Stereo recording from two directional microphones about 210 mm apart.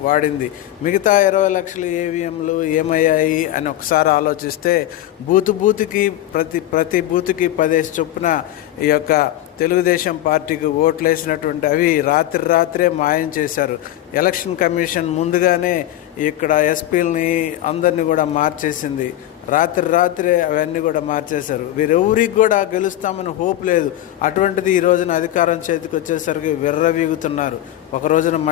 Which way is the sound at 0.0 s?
40° left (ahead or behind).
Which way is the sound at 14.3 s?
40° left (ahead or behind).